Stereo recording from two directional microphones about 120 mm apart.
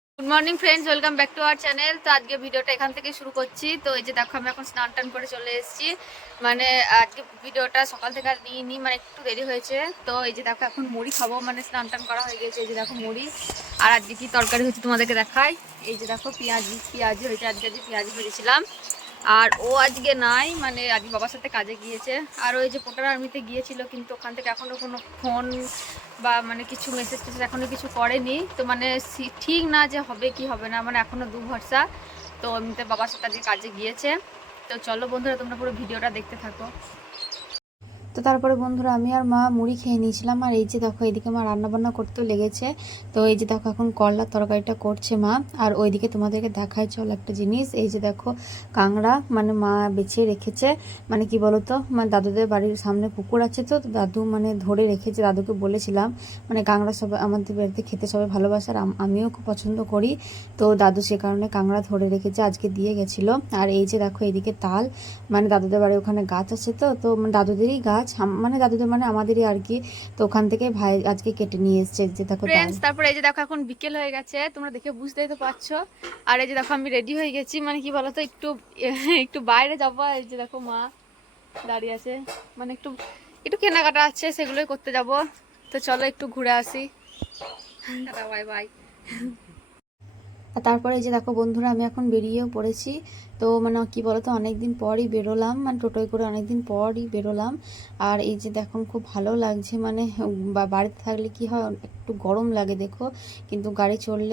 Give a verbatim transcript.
Good morning friends, welcome back to our channel. তো আজকে ভিডিওটা এখান থেকে শুরু করছি। তো এই যে দেখো, আমি এখন স্নান টান করে চলে এসেছি। মানে আজকে ভিডিওটা সকাল থেকে আর নিয়ে নিই, মানে একটু দেরি হয়েছে। তো এই যে দেখো, এখন মুড়ি খাবো, মানে স্নান টান করা হয়ে গেছে। এই যে দেখো মুড়ি, আর আজকে কি তরকারি হচ্ছে তোমাদেরকে দেখাই। এই যে দেখো পেঁয়াজি পেঁয়াজি হয়েছে, আজকে আজকে পেঁয়াজি ভেজেছিলাম। আর ও আজকে নাই, মানে আজকে বাবার সাথে কাজে গিয়েছে। আর ওই যে পোটার আর্মিতে গিয়েছিল, কিন্তু ওখান থেকে এখনও কোনো ফোন বা মানে কিছু মেসেজ টেসেজ এখনও কিছু করেনি। তো মানে ঠিক না যে হবে কি হবে না, মানে এখনও দু ভরসা। তো এমনিতে বাবার সাথে আজকে কাজে গিয়েছে। তো চলো বন্ধুরা, তোমরা পুরো ভিডিওটা দেখতে থাকো। তো তারপরে বন্ধুরা আমি আর মা মুড়ি খেয়ে নিয়েছিলাম। আর এই যে দেখো, এইদিকে মা রান্নাবান্না করতেও লেগেছে। তো এই যে দেখো, এখন করলার তরকারিটা করছে মা। আর ওইদিকে তোমাদেরকে দেখাই চল একটা জিনিস। এই যে দেখো কাঁকড়া, মানে মা বেছে রেখেছে। মানে কি বলতো, মানে দাদুদের বাড়ির সামনে পুকুর আছে, তো দাদু মানে ধরে রেখেছে। দাদুকে বলেছিলাম, মানে কাঁকড়া সবাই আমাদের বাড়িতে খেতে সবাই ভালোবাসে, আর আমিও খুব পছন্দ করি। তো দাদু সে কারণে কাঁকড়া ধরে রেখেছে, আজকে দিয়ে গেছিলো। আর এই যে দেখো এইদিকে তাল, মানে দাদুদের বাড়ি ওখানে গাছ আছে, তো তো মানে দাদুদেরই গাছ, মানে দাদুদের মানে আমাদেরই আর কি। তো ওখান থেকে ভাই আজকে কেটে নিয়ে এসেছে। যে দেখো ফ্রেন্ডস, তারপরে এই যে দেখো এখন বিকেল হয়ে গেছে, তোমরা দেখে বুঝতেই তো পারছো। আর এই যে দেখো আমি রেডি হয়ে গেছি, মানে কি বলতো, একটু একটু বাইরে যাবো। এই যে দেখো মা দাঁড়িয়ে আছে, মানে একটু একটু কেনাকাটা আছে, সেগুলোই করতে যাব। তো চলো একটু ঘুরে আসি। Bye bye. আর তারপরে এই যে দেখো বন্ধুরা, আমি এখন বেরিয়েও পড়েছি। তো মানে কি বলতো, অনেকদিন পরই বেরোলাম, মানে টোটোয় করে অনেকদিন পরই বেরোলাম। আর এই যে দেখো খুব ভালো লাগছে, মানে বাড়িতে থাকলে কি হয়, একটু গরম লাগে দেখো, কিন্তু গাড়ি চললে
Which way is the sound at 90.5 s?
35° right (ahead or behind).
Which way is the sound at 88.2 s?
25° right (ahead or behind).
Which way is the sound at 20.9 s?
Centre (ahead or behind).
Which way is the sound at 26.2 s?
10° left (ahead or behind).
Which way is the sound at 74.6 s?
35° right (ahead or behind).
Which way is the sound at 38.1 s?
30° right (ahead or behind).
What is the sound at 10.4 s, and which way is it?
Speech, 25° right (ahead or behind).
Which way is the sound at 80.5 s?
70° right (ahead or behind).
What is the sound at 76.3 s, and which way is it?
A woman's voice, centre (ahead or behind).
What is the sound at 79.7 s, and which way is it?
Speech, 40° right (ahead or behind).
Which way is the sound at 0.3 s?
5° left (ahead or behind).